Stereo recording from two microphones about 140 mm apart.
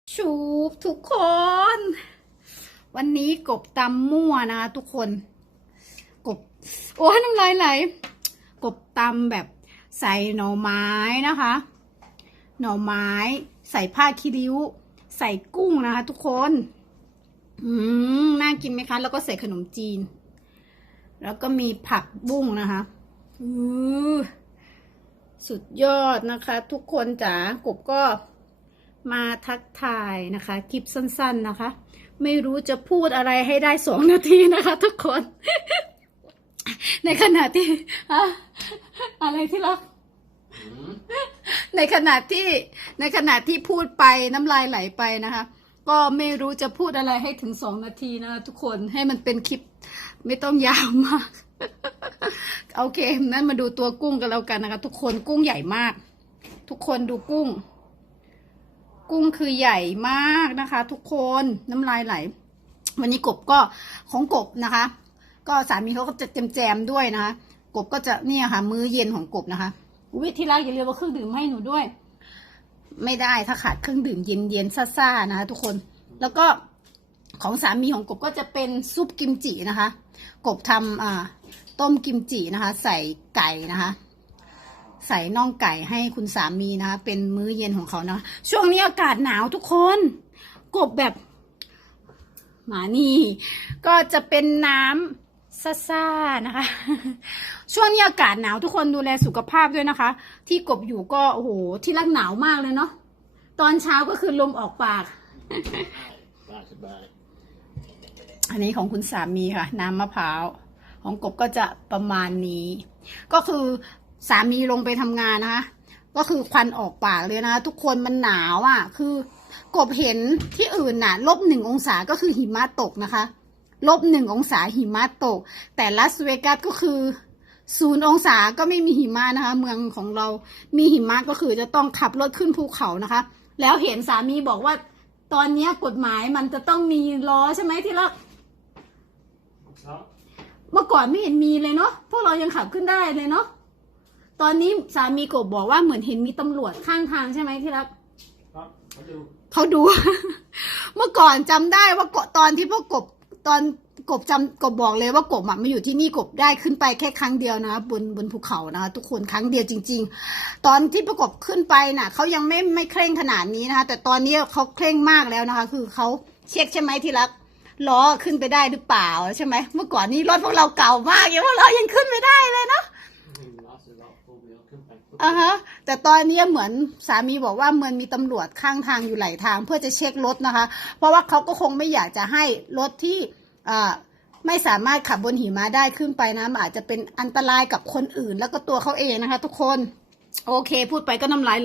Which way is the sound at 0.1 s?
Centre (ahead or behind).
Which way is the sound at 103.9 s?
40° right (ahead or behind).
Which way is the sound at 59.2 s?
5° right (ahead or behind).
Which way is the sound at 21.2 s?
10° right (ahead or behind).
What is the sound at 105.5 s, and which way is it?
A woman's voice, 20° right (ahead or behind).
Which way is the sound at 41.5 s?
20° right (ahead or behind).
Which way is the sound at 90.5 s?
15° right (ahead or behind).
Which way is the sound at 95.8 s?
10° right (ahead or behind).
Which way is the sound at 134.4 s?
30° right (ahead or behind).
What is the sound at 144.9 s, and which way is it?
A woman's voice, 50° right (ahead or behind).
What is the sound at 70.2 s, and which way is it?
A woman's voice, 40° right (ahead or behind).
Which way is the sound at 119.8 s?
30° right (ahead or behind).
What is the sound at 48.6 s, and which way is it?
A woman's voice, 30° right (ahead or behind).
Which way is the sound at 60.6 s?
20° right (ahead or behind).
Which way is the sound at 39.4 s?
25° right (ahead or behind).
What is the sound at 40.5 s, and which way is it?
Speech, centre (ahead or behind).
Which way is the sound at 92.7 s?
35° right (ahead or behind).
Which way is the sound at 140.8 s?
30° right (ahead or behind).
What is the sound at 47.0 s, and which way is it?
A woman's voice, 35° right (ahead or behind).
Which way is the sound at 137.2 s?
40° right (ahead or behind).